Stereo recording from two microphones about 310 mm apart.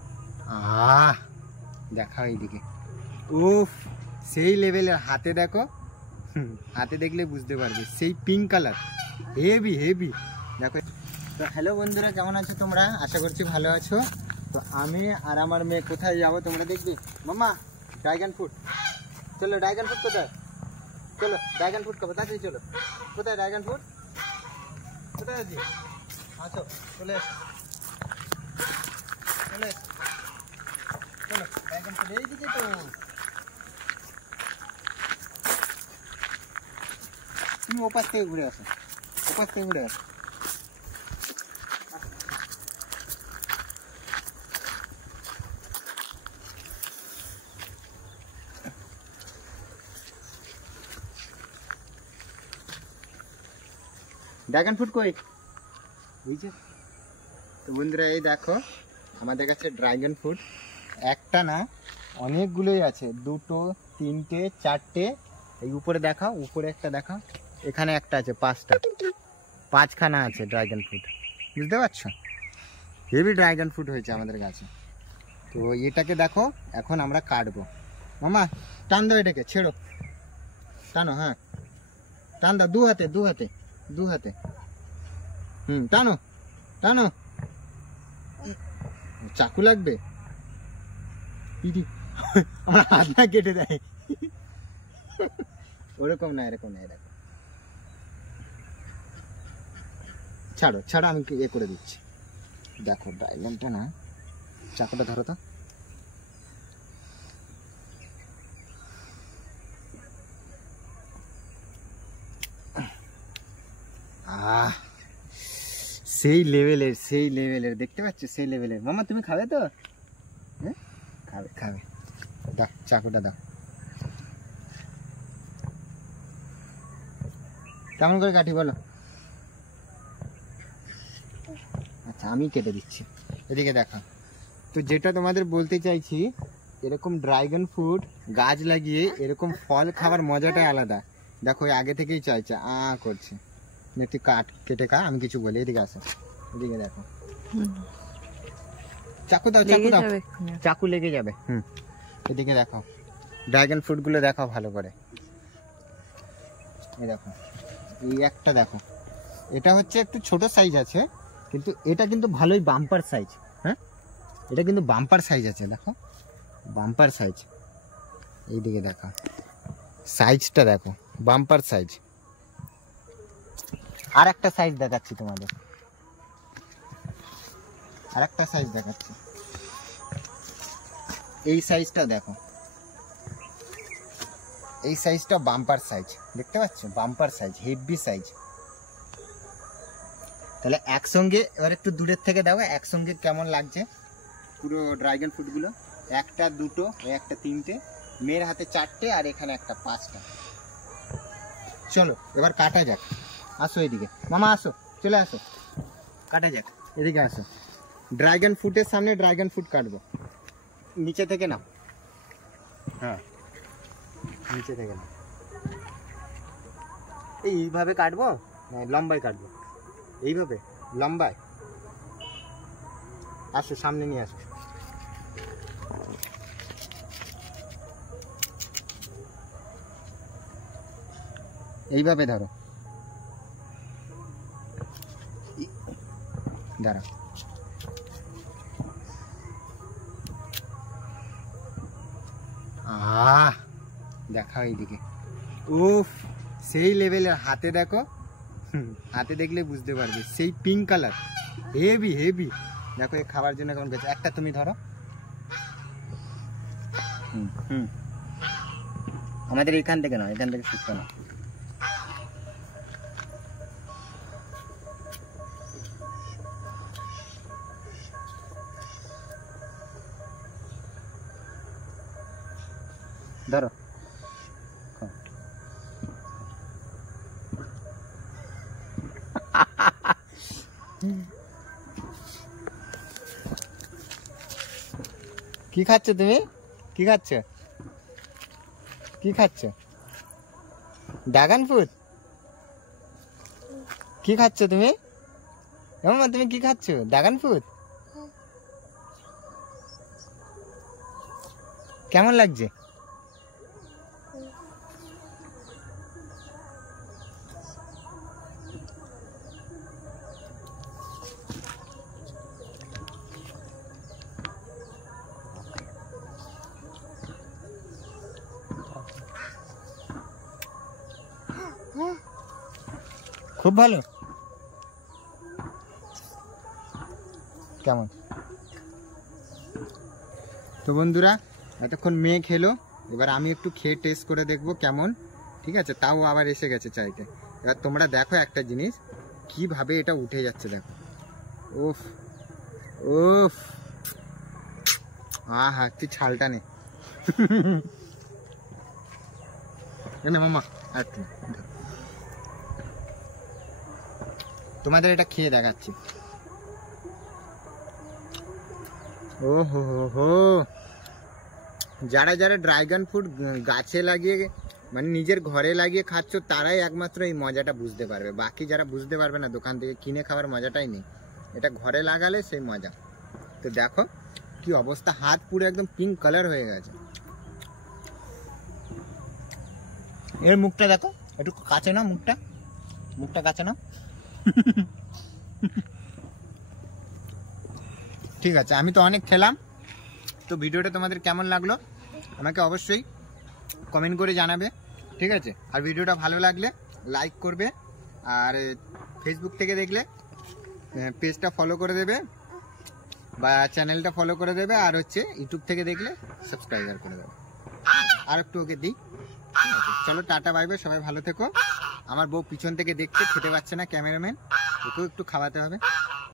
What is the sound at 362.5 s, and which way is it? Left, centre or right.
Speech, centre.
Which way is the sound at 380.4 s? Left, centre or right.
Left.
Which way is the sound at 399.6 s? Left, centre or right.
Centre.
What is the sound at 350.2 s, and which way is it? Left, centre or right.
Speech, centre.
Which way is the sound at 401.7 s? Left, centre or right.
Centre.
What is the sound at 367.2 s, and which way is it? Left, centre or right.
Speech, centre.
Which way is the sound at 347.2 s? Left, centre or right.
Centre.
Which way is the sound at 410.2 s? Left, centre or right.
Centre.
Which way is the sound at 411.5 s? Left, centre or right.
Centre.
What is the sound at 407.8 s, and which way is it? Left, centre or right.
Goose, centre.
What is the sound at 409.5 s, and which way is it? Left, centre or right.
Speech, centre.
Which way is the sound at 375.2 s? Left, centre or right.
Centre.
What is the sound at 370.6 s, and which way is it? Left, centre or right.
Speech, centre.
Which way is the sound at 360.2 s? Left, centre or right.
Centre.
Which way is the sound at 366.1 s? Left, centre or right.
Left.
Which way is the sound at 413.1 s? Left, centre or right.
Centre.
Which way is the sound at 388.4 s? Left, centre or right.
Left.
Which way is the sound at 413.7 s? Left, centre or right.
Centre.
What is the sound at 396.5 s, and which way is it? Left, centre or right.
Speech, centre.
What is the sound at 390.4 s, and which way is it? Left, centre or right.
Speech, centre.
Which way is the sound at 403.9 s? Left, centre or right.
Centre.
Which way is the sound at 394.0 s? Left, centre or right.
Centre.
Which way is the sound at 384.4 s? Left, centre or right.
Centre.